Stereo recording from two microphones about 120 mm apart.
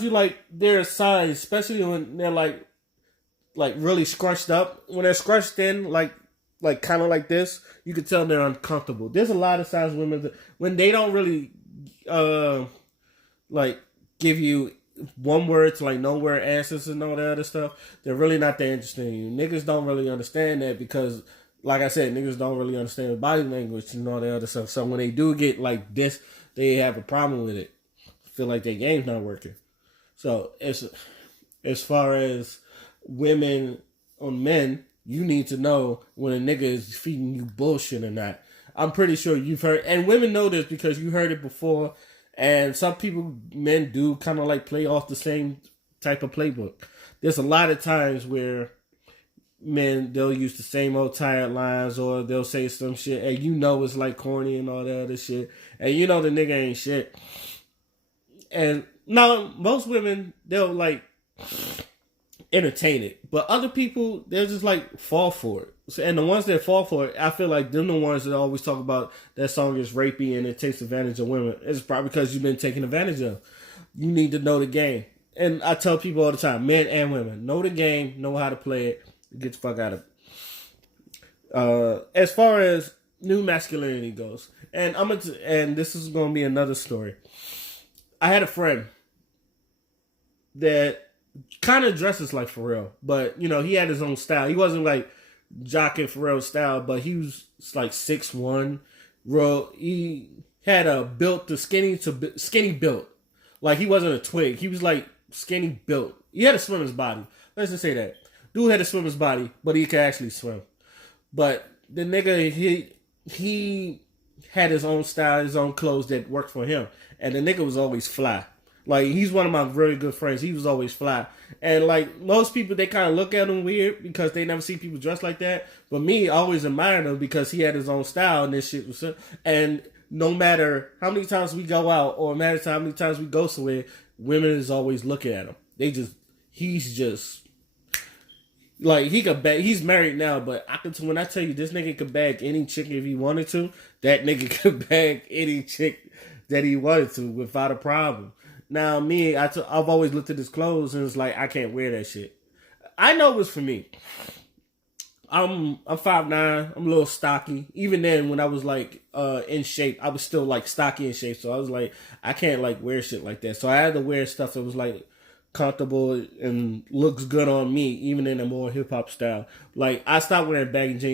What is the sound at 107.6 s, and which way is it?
Speech, 35° left (ahead or behind).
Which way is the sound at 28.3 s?
45° left (ahead or behind).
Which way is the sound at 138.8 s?
40° left (ahead or behind).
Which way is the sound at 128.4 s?
35° left (ahead or behind).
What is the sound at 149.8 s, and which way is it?
Speech, 30° left (ahead or behind).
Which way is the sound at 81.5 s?
20° left (ahead or behind).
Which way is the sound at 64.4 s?
50° left (ahead or behind).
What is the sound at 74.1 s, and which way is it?
A man's voice, 40° left (ahead or behind).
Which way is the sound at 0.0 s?
35° left (ahead or behind).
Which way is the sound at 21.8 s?
55° left (ahead or behind).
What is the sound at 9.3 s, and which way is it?
Speech, 25° left (ahead or behind).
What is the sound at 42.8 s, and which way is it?
Speech, 40° left (ahead or behind).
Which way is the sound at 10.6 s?
50° left (ahead or behind).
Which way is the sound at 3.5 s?
35° left (ahead or behind).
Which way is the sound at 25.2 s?
45° left (ahead or behind).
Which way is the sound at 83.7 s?
45° left (ahead or behind).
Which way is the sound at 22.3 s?
40° left (ahead or behind).